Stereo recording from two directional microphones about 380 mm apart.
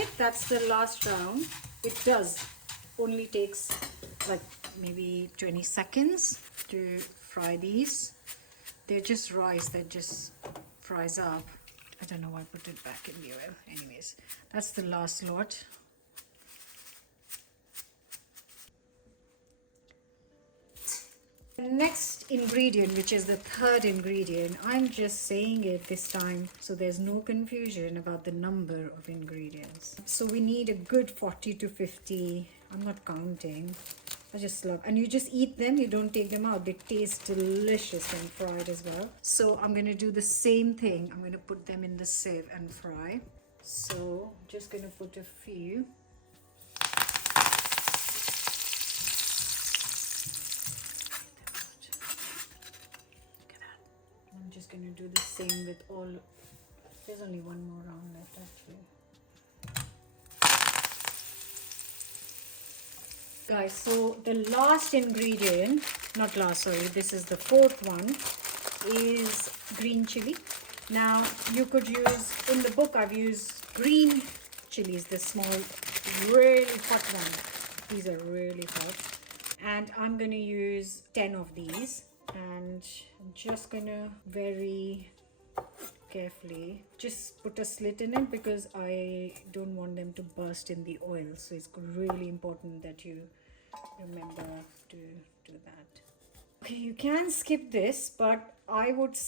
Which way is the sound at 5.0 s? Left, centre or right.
Right.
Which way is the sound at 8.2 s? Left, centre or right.
Centre.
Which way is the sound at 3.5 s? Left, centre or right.
Centre.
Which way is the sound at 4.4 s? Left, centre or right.
Centre.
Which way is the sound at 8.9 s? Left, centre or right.
Right.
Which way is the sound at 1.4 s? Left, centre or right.
Centre.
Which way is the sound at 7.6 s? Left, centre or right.
Right.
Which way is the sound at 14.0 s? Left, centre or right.
Right.